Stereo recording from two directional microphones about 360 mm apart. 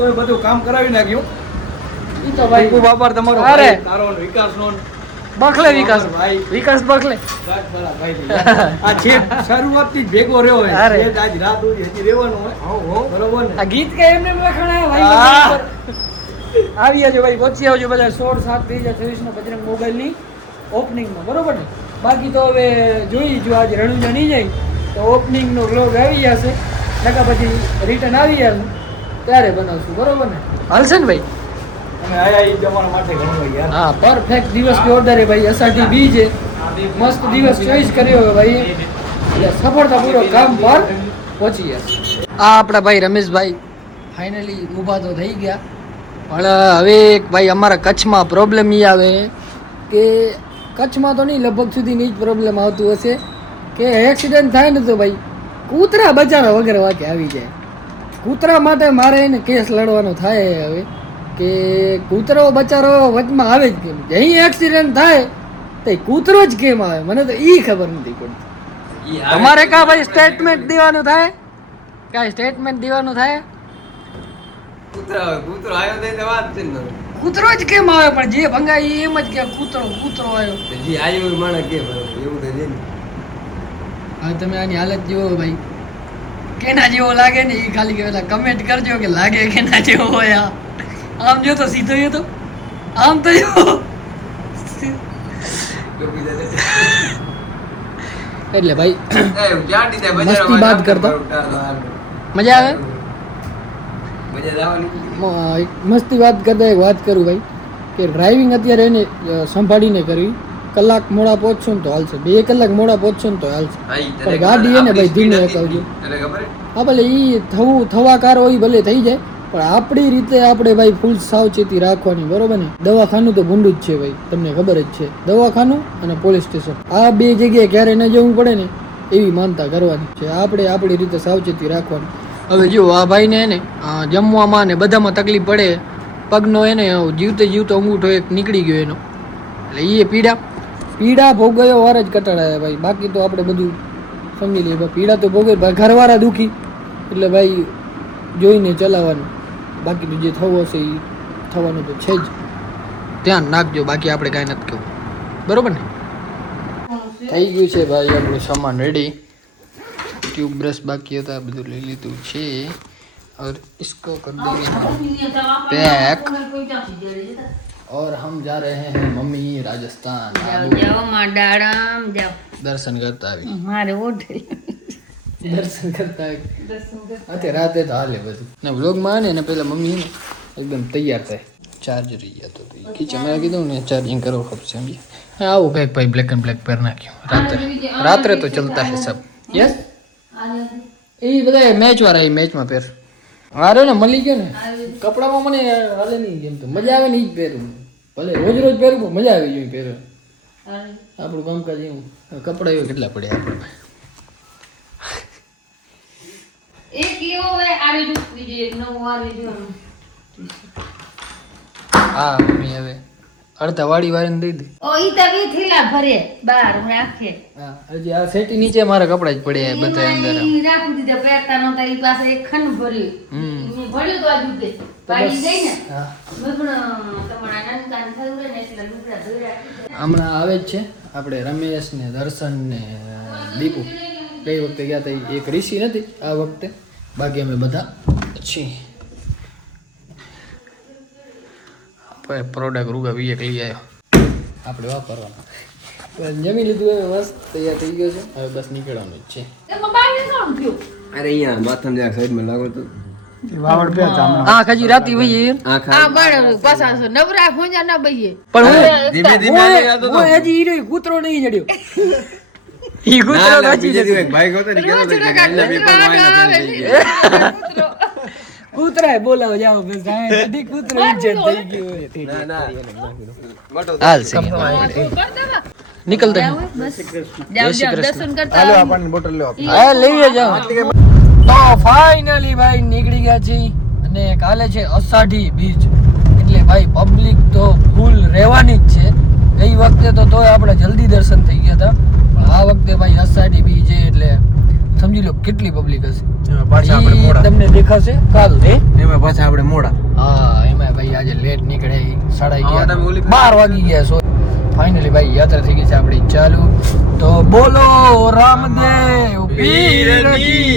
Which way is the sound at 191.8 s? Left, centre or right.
Centre.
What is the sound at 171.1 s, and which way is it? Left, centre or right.
Speech, right.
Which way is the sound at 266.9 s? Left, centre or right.
Centre.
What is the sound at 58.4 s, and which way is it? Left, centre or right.
Speech, centre.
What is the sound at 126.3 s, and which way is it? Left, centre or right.
A man's voice, centre.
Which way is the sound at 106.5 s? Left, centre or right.
Centre.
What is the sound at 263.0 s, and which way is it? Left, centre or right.
Speech, centre.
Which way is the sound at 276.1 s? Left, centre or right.
Centre.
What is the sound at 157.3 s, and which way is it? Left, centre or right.
Speech, centre.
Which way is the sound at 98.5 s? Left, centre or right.
Centre.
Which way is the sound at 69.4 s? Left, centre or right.
Centre.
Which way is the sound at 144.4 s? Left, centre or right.
Centre.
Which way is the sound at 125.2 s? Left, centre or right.
Right.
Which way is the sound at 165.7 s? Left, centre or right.
Centre.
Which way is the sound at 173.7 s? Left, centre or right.
Centre.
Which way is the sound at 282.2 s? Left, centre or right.
Centre.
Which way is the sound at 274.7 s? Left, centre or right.
Left.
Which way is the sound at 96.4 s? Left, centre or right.
Centre.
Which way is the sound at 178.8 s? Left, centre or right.
Centre.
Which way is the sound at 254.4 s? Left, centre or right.
Centre.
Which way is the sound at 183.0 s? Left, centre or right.
Centre.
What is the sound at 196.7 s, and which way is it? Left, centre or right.
Speech, centre.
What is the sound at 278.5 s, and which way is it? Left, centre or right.
A man's voice, left.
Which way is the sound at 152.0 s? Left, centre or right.
Centre.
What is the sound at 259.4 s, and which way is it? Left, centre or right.
A man's voice, centre.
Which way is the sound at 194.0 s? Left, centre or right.
Centre.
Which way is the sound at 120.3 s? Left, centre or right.
Right.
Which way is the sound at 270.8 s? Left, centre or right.
Centre.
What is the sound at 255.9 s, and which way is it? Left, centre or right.
A woman's voice, left.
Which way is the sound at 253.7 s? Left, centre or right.
Centre.